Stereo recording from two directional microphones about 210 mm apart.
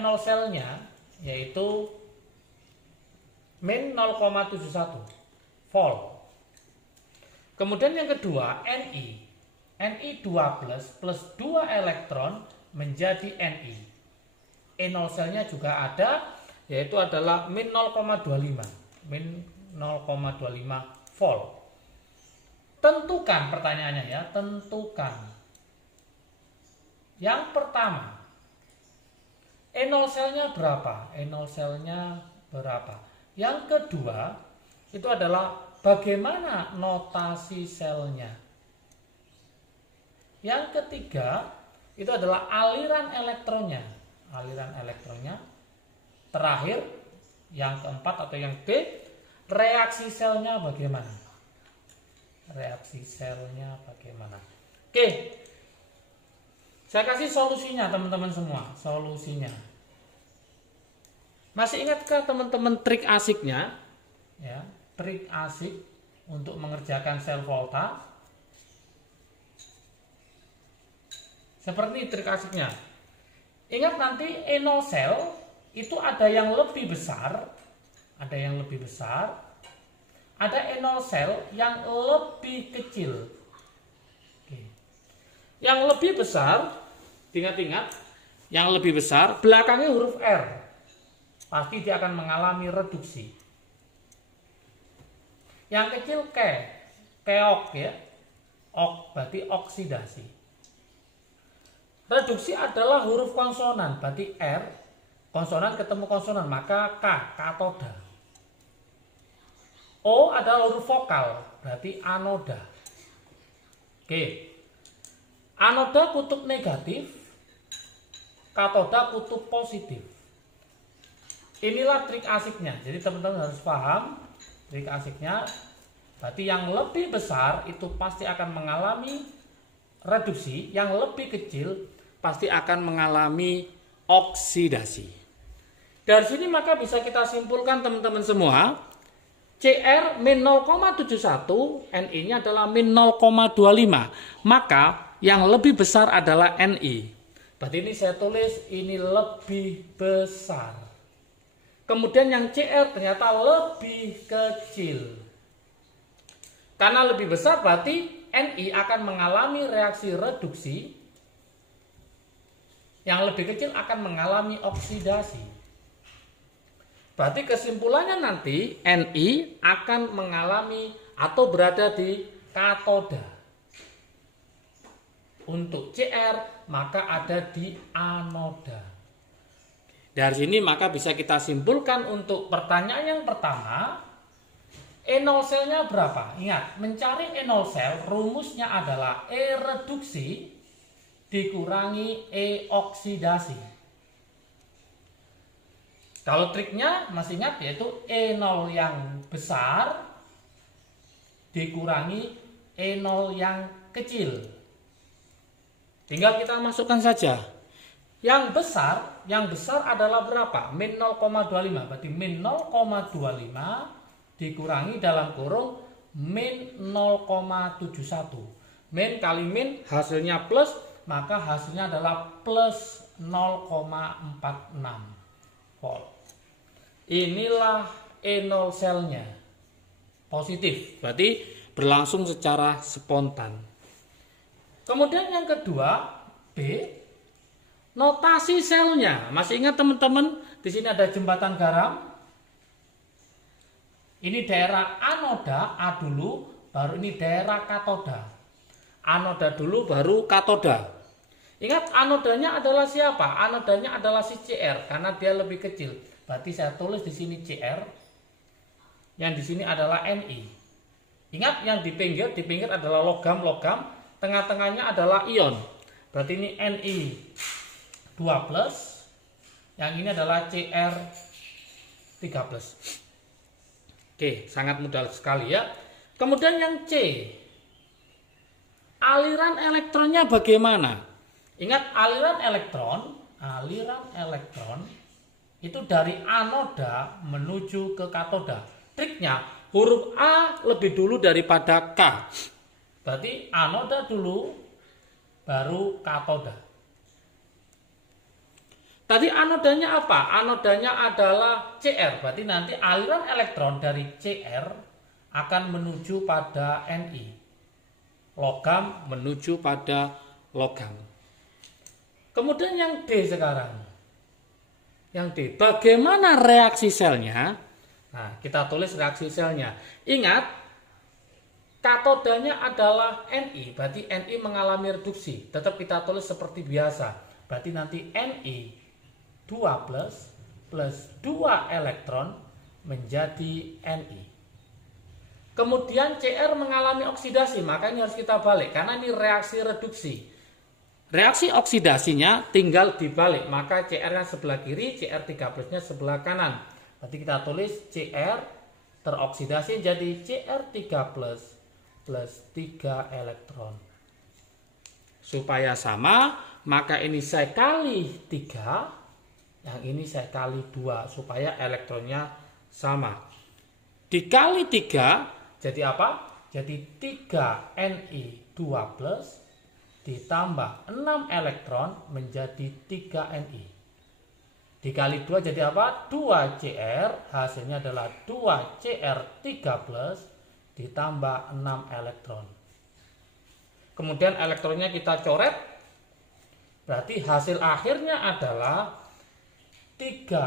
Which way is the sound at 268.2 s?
40° left (ahead or behind).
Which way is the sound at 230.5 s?
50° left (ahead or behind).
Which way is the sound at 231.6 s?
35° left (ahead or behind).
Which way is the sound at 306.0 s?
40° left (ahead or behind).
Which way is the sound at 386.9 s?
45° left (ahead or behind).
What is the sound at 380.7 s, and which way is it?
Speech, 40° left (ahead or behind).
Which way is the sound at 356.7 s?
50° left (ahead or behind).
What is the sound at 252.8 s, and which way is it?
Speech, 50° left (ahead or behind).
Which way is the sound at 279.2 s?
50° left (ahead or behind).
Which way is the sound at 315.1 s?
50° left (ahead or behind).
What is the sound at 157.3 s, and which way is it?
Speech, 45° left (ahead or behind).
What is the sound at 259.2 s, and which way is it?
Speech, 50° left (ahead or behind).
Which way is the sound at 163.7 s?
45° left (ahead or behind).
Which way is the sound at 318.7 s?
50° left (ahead or behind).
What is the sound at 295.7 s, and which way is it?
Speech, 40° left (ahead or behind).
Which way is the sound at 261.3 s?
45° left (ahead or behind).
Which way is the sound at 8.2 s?
50° left (ahead or behind).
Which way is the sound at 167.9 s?
50° left (ahead or behind).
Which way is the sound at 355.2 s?
50° left (ahead or behind).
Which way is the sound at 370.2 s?
40° left (ahead or behind).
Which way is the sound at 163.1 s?
20° left (ahead or behind).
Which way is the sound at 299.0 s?
45° left (ahead or behind).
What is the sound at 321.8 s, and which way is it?
Speech, 50° left (ahead or behind).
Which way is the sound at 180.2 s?
40° left (ahead or behind).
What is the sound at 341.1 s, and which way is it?
Speech, 45° left (ahead or behind).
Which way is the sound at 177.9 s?
45° left (ahead or behind).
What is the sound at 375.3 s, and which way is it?
Speech, 40° left (ahead or behind).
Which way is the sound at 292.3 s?
50° left (ahead or behind).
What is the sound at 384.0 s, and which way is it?
Speech, 45° left (ahead or behind).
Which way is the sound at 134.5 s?
35° left (ahead or behind).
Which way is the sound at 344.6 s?
50° left (ahead or behind).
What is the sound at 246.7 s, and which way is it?
Speech, 40° left (ahead or behind).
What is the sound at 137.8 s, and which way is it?
Speech, 55° left (ahead or behind).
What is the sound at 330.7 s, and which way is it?
Speech, 40° left (ahead or behind).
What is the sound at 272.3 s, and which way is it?
Speech, 50° left (ahead or behind).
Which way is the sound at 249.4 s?
50° left (ahead or behind).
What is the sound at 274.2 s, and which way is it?
Speech, 50° left (ahead or behind).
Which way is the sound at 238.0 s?
50° left (ahead or behind).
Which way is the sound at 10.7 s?
45° left (ahead or behind).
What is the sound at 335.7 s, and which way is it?
Speech, 50° left (ahead or behind).